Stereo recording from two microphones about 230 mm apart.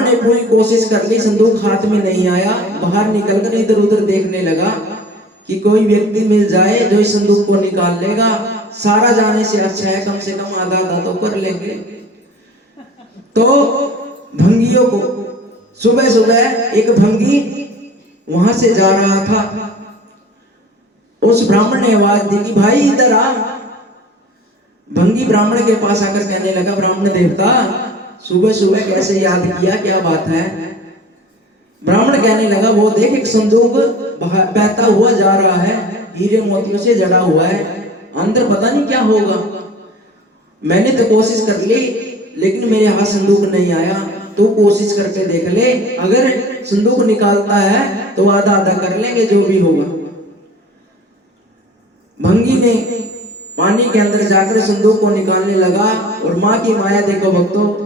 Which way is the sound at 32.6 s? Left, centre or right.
Right.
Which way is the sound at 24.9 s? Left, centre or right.
Right.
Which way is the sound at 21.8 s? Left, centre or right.
Right.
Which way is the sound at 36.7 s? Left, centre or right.
Right.